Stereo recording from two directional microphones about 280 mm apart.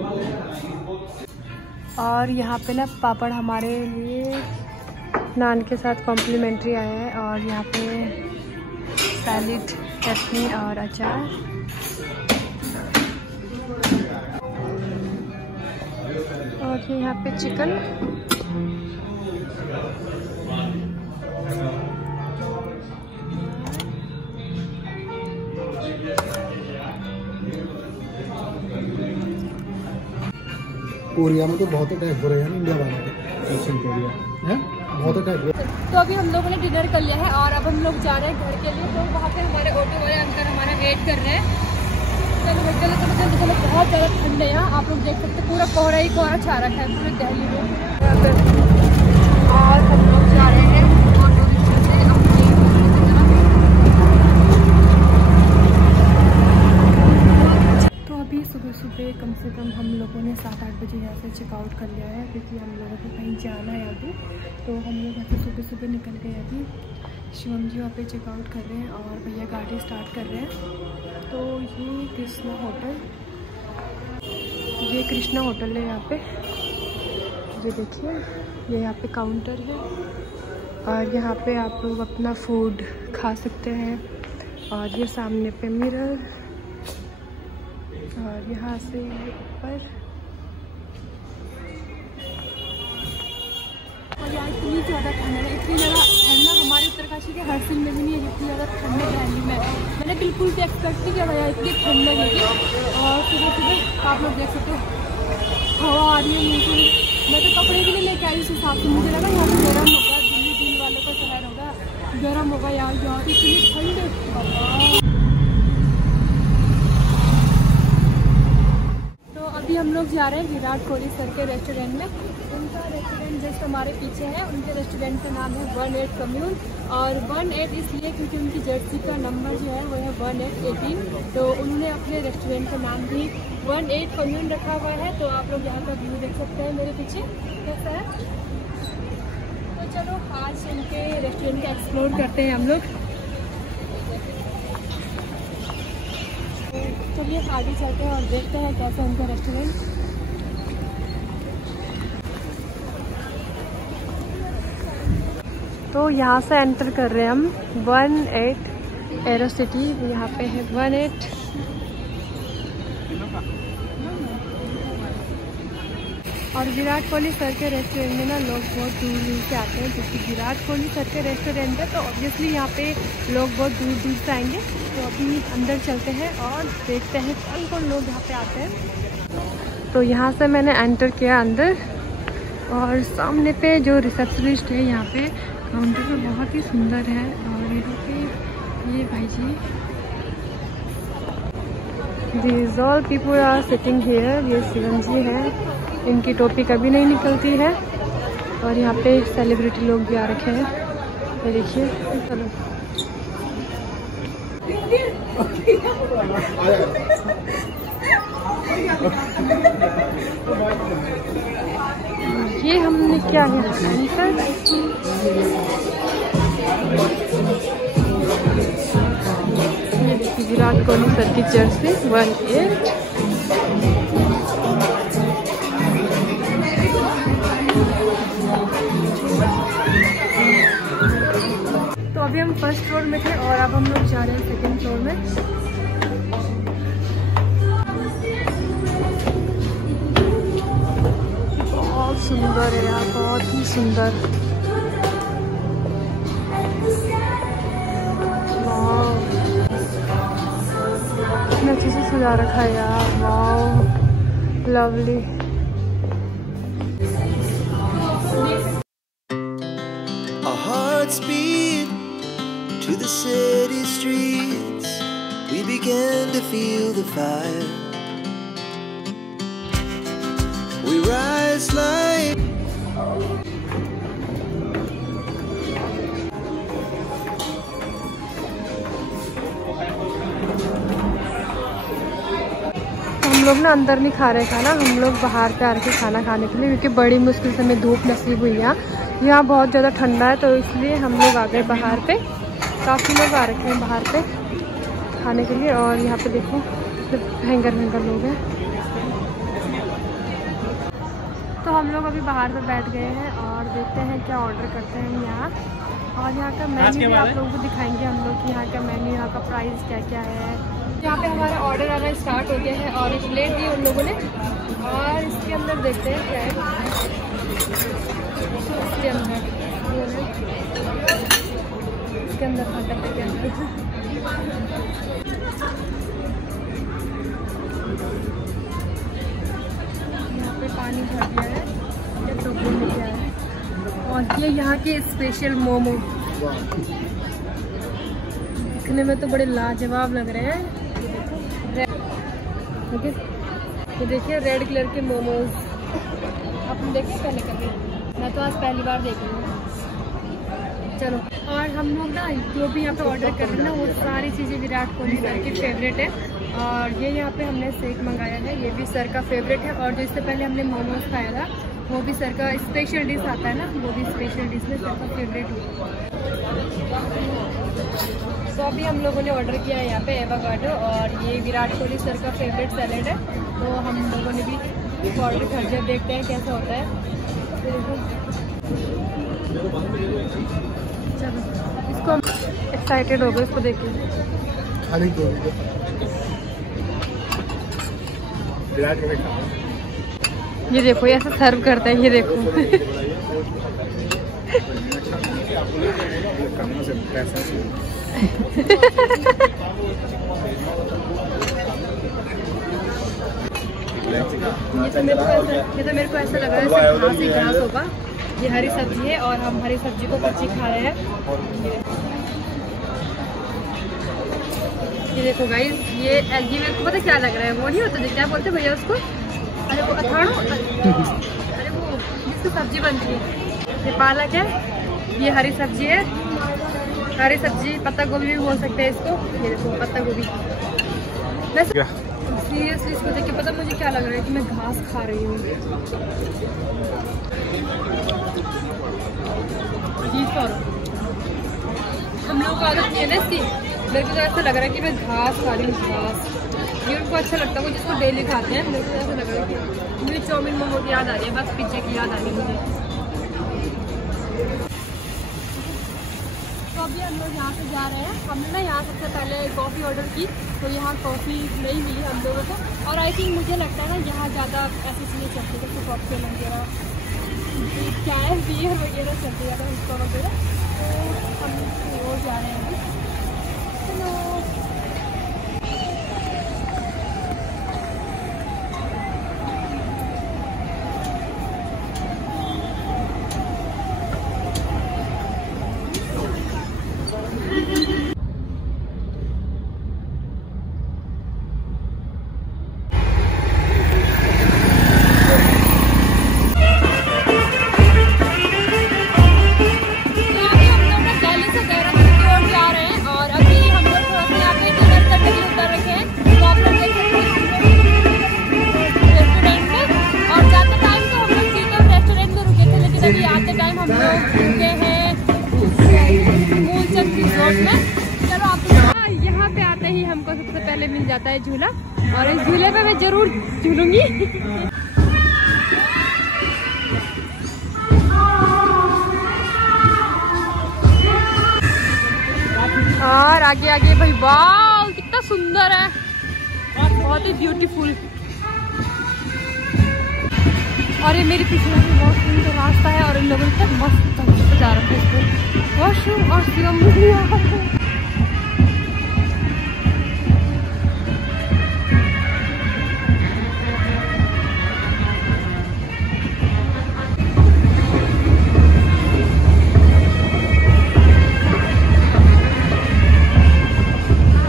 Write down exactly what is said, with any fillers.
और यहाँ पे ना पापड़ हमारे लिए नान के साथ कॉम्प्लीमेंट्री आया है। और यहाँ पे सैलेड, चटनी और अचार। और यहाँ पे चिकन। कोरिया में तो बहुत अटैक हो रहे हैं इंडिया वालों के, कोरिया है बहुत अटैक हो। तो अभी हम लोगों ने डिनर कर लिया है और अब हम लोग जा रहे हैं घर के लिए। तो वहाँ पे हमारे ऑटो वाले अंकल हमारा वेट कर रहे हैं। चलो वेट कर लेते हैं। चलो बहुत ज़्यादा ठंड है यहाँ, आप लोग देख सकते हैं पूरा कोहरा ही कोहरा छा रखा है पूरे दिल्ली में। और हम लोग जा रहे हैं ऑटो रिक्शा से अपनी तरफ। तो अभी सुबह सुबह कम से कम हम लोगों ने सात आठ बजे यहाँ से चेकआउट कर लिया है, क्योंकि हम लोगों को कहीं जाना है अभी। तो हम लोग यहाँ से सुबह सुबह निकल गए। अभी शिवम जी वहाँ पे चेकआउट कर रहे हैं और भैया गाड़ी स्टार्ट कर रहे हैं। तो ये कृष्णा होटल, ये कृष्णा होटल है यहाँ पे। ये देखिए, ये यहाँ पे काउंटर है और यहाँ पे आप लोग अपना फूड खा सकते हैं। और ये सामने पे मिरर और यहाँ से ऊपर। और यहाँ इतनी ज़्यादा ठंड है, इतनी ज़्यादा ठंड ना हमारे उत्तरकाशी के हर सिंह में भी नहीं है जितनी ज़्यादा ठंड है दिल्ली में। मैंने बिल्कुल भी एक्सपेक्ट नहीं किया भैया इतनी ठंड लगेगी। और सुबह सुबह आप लोग देख सकते हो हवा आ रही है मुझे। मैं तो कपड़े भी नहीं लेके आई उस हिसाब से, मुझे लगा यहाँ पर गर्म होगा, दिल्ली दिल्ली वालों का शहर होगा, गर्म होगा। यहाँ यहाँ इतनी ठंड है। अभी हम लोग जा रहे हैं विराट कोहली सर के रेस्टोरेंट में। उनका रेस्टोरेंट जस्ट हमारे पीछे है। उनके रेस्टोरेंट का नाम है वन एट कम्यून। और वन एट इसलिए क्योंकि उनकी जर्सी का नंबर जो है वो है वन एट एटीन। तो उन्होंने अपने रेस्टोरेंट का नाम भी वन एट कम्यून रखा हुआ है। तो आप लोग यहाँ का व्यू देख सकते हैं मेरे पीछे कैसा है। तो चलो आज उनके रेस्टोरेंट का एक्सप्लोर करते हैं हम लोग। चलिए आगे चलते हैं और देखते हैं कैसा उनका रेस्टोरेंट। तो यहाँ से एंटर कर रहे हैं हम वन एट एरो सिटी। यहाँ पे है वन एट। और विराट कोहली सर के रेस्टोरेंट में ना लोग बहुत दूर दूर से आते हैं, क्योंकि विराट कोहली सर के रेस्टोरेंट है तो ऑब्वियसली यहाँ पे लोग बहुत दूर दूर से आएंगे। तो अभी अंदर चलते हैं और देखते हैं कौन कौन लोग यहाँ पे आते हैं। तो यहाँ से मैंने एंटर किया अंदर और सामने पे जो रिसेप्शनिस्ट है यहाँ पे काउंटर पे बहुत ही सुंदर है। और यहाँ पे ये भाई जी, these all people are sitting here। ये शिवम जी हैं, इनकी टोपी कभी नहीं निकलती है। और यहाँ पे सेलिब्रिटी लोग भी आ रखे हैं, ये देखिए। चलो ये हमने क्या है आंसर। ये देखिए विराट कोहली सर की जर्सी वन एट। तो अभी हम फर्स्ट फ्लोर में थे और अब हम लोग जा रहे हैं सेकंड फ्लोर में। बहुत सुंदर है यार, बहुत ही सुंदर। कितना अच्छे से सजा रखा है यार, wow lovely. Our hearts beat to the city streets. We began to feel the fire. We rise like हम लोग ना अंदर नहीं खा रहे खाना, हम लोग बाहर पे आके खाना खाने के लिए, क्योंकि बड़ी मुश्किल से हमें धूप नसीब हुई है। यहाँ बहुत ज़्यादा ठंडा है तो इसलिए हम लोग आ गए बाहर पे। काफ़ी लोग आ रखे हैं बाहर पे खाने के लिए। और यहाँ पे देखो भयंकर भयंकर लोग हैं। तो हम लोग अभी बाहर पे बैठ गए हैं और देखते हैं क्या ऑर्डर करते हैं यहाँ। और यहाँ का मेन्यू भी आप लोगों को दिखाएंगे हम लोग कि यहाँ का मेन्यू, यहाँ का प्राइस क्या क्या है। यहाँ पे हमारा ऑर्डर आना स्टार्ट हो गया है और एक प्लेट दी उन लोगों ने और इसके अंदर देखते हैं क्या है। इसके अंदर इसके अंदर खाता के अंदर यहाँ पे पानी भर दिया है, ये टोकरी में क्या है। और ये यहाँ के स्पेशल मोमो दिखने में तो बड़े लाजवाब लग रहे हैं। ठीक है, ये देखिए रेड कलर के मोमोज। आपने देखे पहले कभी? मैं तो आज पहली बार देख रही हूँ। चलो, और हम लोग ना जो भी यहाँ पे ऑर्डर कर रहे हैं ना वो सारी चीज़ें विराट कोहली सर की फेवरेट है। और ये यहाँ पे हमने शेक मंगाया है, ये भी सर का फेवरेट है। और जो इससे पहले हमने मोमोज खाया था वो भी सर का स्पेशल डिश आता है ना, वो भी स्पेशल डिश में सर का फेवरेट है। तो अभी हम लोगों ने ऑर्डर किया है यहाँ पे एवोकाडो और ये विराट कोहली सर का फेवरेट सैलेड है। तो हम लोगों ने भी ऑर्डर कर दिया, देखते हैं कैसा होता है। चलो, इसको हम एक्साइटेड हो गए इसको देख के। ये देखो ये ऐसा सर्व करते हैं, ये देखो। ये तो मेरे को ऐसा ये तो मेरे को ऐसा लग रहा है जैसे घास ही घास होगा। ये हरी सब्जी है और हम हरी सब्जी को कच्ची खा रहे हैं। ये देखो गाइस, ये ये मेरे को पता क्या लग रहा है, वो नहीं होता क्या बोलते भैया उसको, अरे वो अथाणो, अरे वो जिसकी सब्जी बनती है। ये पालक है, ये हरी सब्जी है, हरी सब्जी पत्ता गोभी भी बोल सकते हैं इसको। ये देखो पत्ता गोभी। सीरियसली इसको देख के पता मुझे क्या लग रहा है कि मैं घास खा रही हूँ। हम लोग को आदत नहीं है ना इसकी, मेरे को तो ऐसा लग रहा है कि मैं घास खा रही हूँ, घास। ये उनको अच्छा लगता है, वो जिसको डेली खाते हैं। मेरे को ऐसा लग रहा है कि मुझे चाउमीन मोमो की याद आ रही है, बस पिज्जे की याद आ रही है मुझे। तो अभी हम लोग यहाँ से जा रहे हैं। हमने ना यहाँ सबसे पहले कॉफ़ी ऑर्डर की तो यहाँ कॉफ़ी नहीं मिली हम लोगों को। और आई थिंक मुझे लगता है ना यहाँ ज़्यादा ऐसी चीज़ें चलती है जैसे कॉकटेल वगैरह, चाय बियर वगैरह चलती है उसका वगैरह। तो हम वो जा रहे हैं। हेलो, यहाँ पे आते ही हमको सबसे पहले मिल जाता है झूला और इस झूले पे मैं जरूर झूलूंगी। और आगे आगे भाई वाह कितना सुंदर है, बहुत ही ब्यूटीफुल। और ये मेरे पीछे बहुत सुंदर रास्ता है और इन लोगों ने सब मस्त सजा रखा है इसको। वॉशरूम और शिवम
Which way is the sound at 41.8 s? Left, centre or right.
Left.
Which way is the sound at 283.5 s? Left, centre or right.
Centre.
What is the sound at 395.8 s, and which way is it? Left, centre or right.
Chatter, centre.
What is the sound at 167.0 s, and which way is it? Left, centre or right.
Speech, right.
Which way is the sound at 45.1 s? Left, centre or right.
Centre.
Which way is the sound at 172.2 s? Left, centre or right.
Right.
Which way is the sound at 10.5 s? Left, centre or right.
Centre.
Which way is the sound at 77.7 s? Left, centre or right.
Centre.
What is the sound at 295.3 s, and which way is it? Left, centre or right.
Speech, centre.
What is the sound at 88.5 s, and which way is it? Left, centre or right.
A woman's voice, centre.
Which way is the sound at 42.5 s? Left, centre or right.
Left.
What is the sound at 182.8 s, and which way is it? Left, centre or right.
Speech, centre.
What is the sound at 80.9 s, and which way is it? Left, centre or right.
A woman's voice, centre.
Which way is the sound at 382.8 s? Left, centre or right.
Centre.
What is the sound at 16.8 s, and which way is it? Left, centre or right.
Speech, centre.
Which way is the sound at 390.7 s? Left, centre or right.
Centre.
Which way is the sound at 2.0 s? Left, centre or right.
Centre.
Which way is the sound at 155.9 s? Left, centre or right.
Centre.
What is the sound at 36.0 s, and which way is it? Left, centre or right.
Speech, centre.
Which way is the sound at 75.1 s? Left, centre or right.
Centre.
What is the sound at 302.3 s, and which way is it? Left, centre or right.
Speech, centre.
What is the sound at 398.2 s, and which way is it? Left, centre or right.
Speech, centre.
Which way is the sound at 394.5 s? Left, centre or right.
Centre.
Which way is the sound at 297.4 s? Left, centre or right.
Centre.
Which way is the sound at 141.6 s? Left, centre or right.
Left.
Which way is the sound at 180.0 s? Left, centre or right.
Centre.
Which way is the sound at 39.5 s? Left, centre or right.
Left.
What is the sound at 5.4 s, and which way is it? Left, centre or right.
Speech, centre.